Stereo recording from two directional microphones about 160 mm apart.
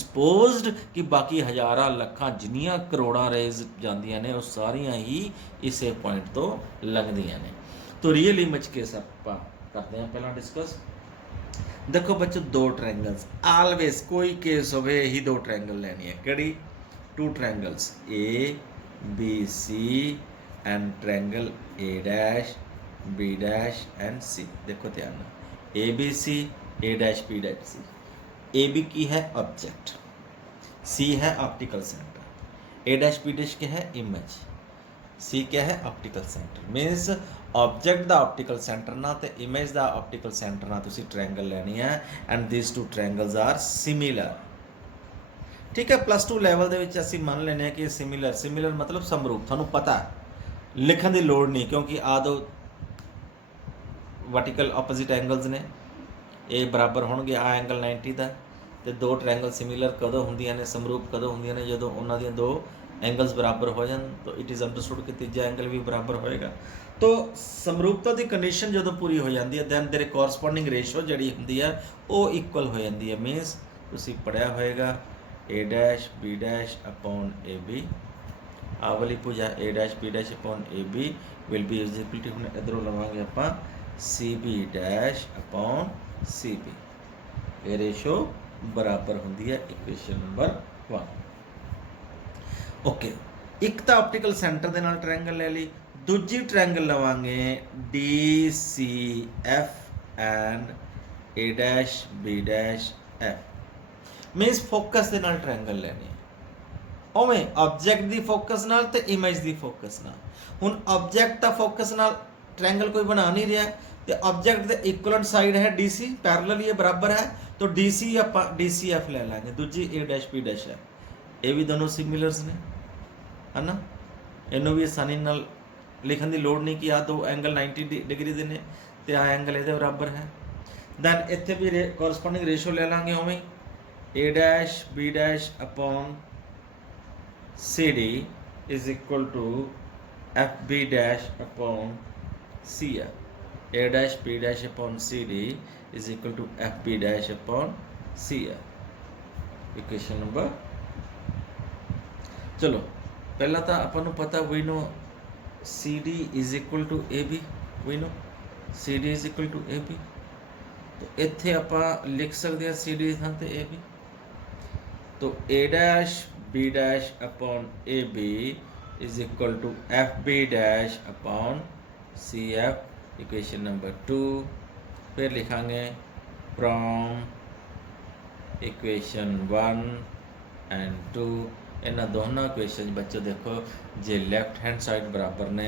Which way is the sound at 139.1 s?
65° right (ahead or behind).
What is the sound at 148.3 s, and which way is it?
Speech, 70° right (ahead or behind).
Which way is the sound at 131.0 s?
65° right (ahead or behind).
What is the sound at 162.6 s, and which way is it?
Speech, 65° right (ahead or behind).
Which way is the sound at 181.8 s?
60° right (ahead or behind).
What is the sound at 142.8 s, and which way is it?
Speech, 70° right (ahead or behind).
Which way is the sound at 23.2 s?
70° right (ahead or behind).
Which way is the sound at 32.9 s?
45° right (ahead or behind).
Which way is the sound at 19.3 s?
70° right (ahead or behind).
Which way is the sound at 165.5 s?
60° right (ahead or behind).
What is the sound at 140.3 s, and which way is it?
Speech, 65° right (ahead or behind).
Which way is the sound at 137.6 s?
65° right (ahead or behind).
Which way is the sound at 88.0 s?
65° right (ahead or behind).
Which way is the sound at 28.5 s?
35° right (ahead or behind).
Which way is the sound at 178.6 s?
60° right (ahead or behind).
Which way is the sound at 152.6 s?
70° right (ahead or behind).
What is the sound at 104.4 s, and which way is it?
A man's voice, 40° right (ahead or behind).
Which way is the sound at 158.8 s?
70° right (ahead or behind).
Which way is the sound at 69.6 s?
55° right (ahead or behind).